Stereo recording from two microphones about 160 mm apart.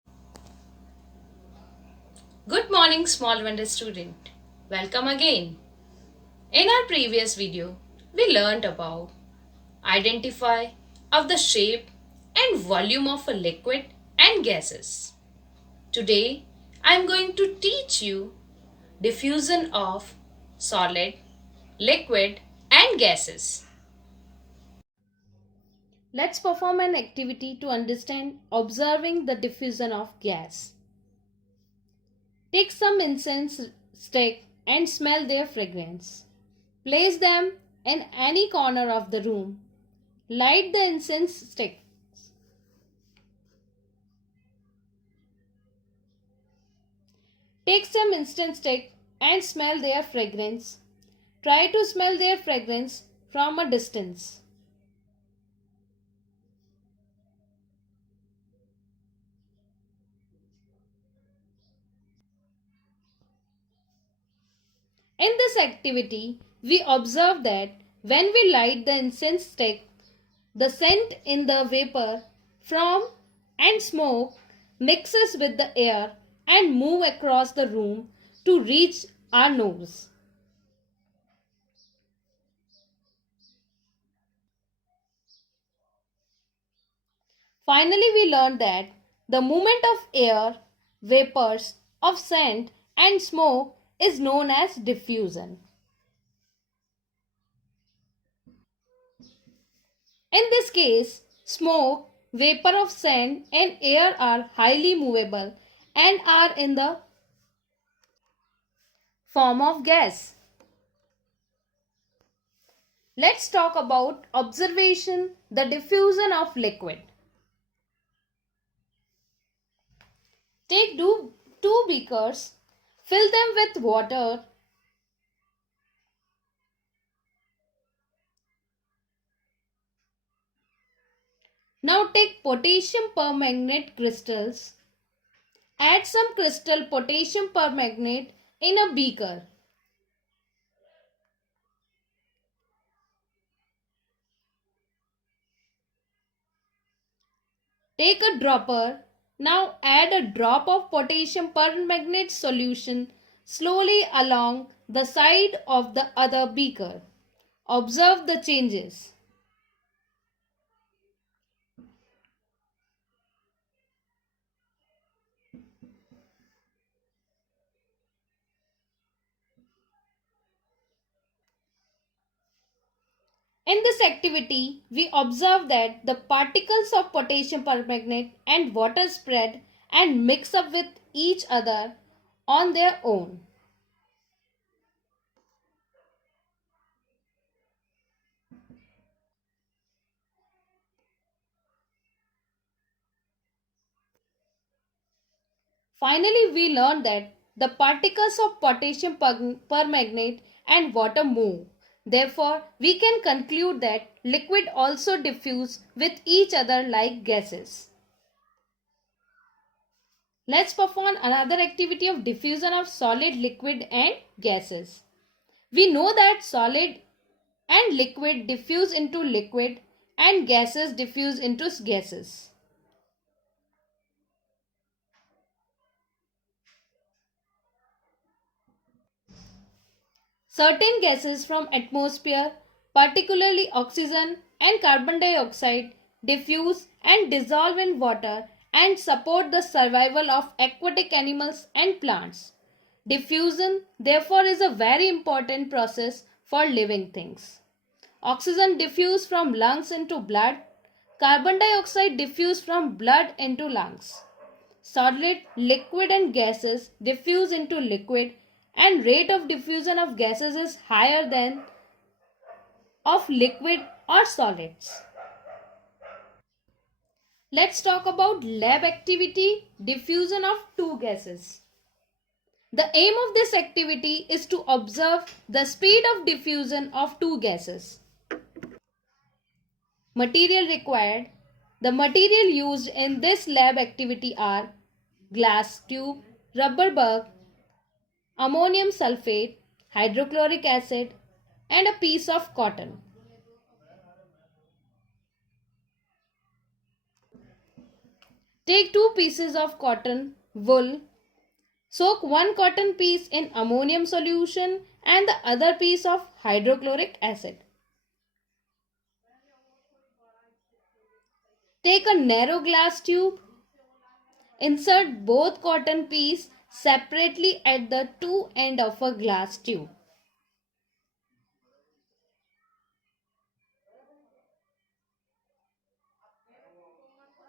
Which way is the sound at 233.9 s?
35° left (ahead or behind).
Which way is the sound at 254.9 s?
30° left (ahead or behind).